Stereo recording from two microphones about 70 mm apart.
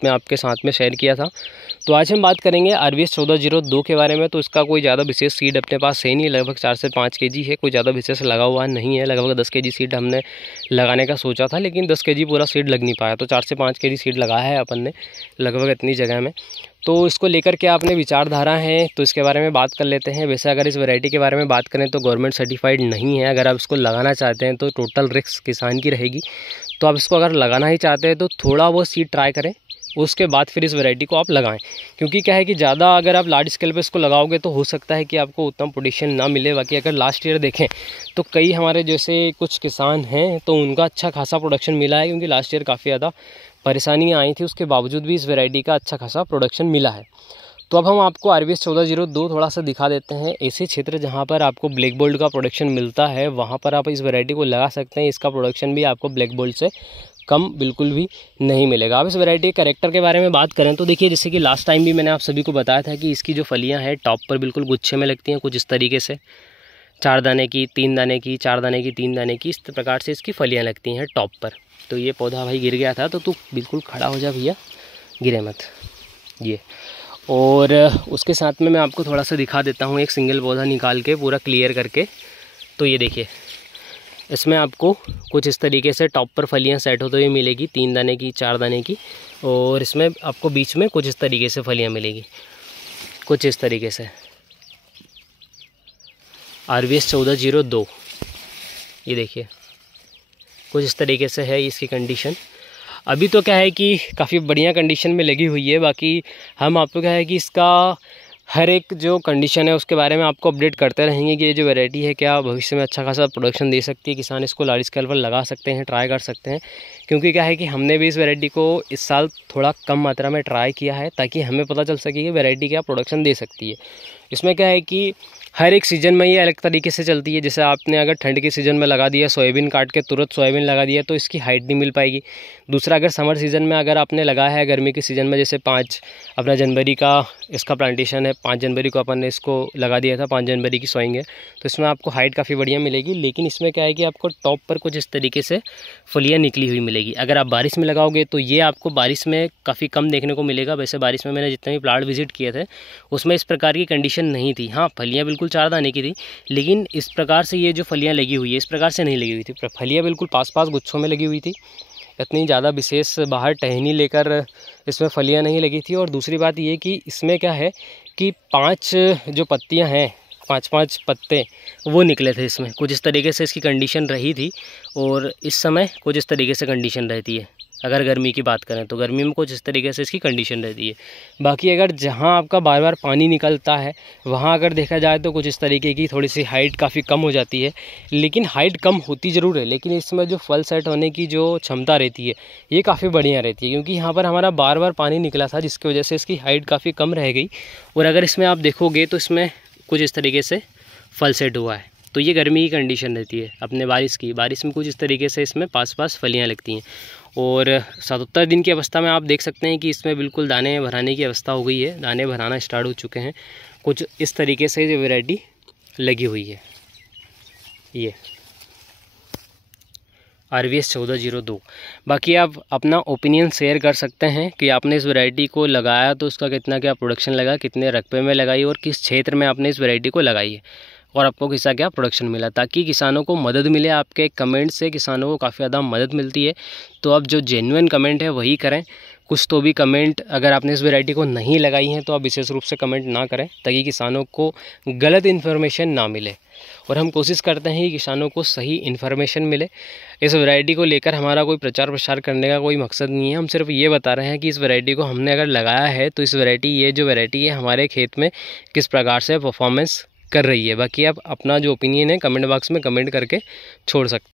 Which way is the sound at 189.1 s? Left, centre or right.
Right.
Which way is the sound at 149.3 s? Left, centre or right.
Centre.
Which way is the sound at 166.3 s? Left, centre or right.
Right.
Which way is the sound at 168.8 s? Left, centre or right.
Right.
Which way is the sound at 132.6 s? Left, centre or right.
Right.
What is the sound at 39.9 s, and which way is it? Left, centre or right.
Speech, right.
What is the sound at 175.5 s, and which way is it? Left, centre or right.
Speech, centre.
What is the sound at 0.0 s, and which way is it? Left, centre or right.
Speech, centre.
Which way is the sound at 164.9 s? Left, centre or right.
Right.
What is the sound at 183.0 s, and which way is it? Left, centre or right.
Speech, right.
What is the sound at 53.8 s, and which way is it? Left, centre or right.
Speech, right.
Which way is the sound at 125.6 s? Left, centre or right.
Right.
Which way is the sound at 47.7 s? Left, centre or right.
Right.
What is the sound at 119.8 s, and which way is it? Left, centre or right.
Speech, right.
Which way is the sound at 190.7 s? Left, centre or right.
Right.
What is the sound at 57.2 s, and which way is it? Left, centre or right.
Speech, right.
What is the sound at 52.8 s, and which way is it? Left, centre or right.
Speech, centre.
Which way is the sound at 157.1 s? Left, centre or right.
Left.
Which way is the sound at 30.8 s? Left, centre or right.
Right.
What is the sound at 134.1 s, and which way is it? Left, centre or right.
Speech, right.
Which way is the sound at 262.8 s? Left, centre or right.
Right.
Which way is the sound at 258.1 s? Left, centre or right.
Right.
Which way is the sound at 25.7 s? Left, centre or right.
Right.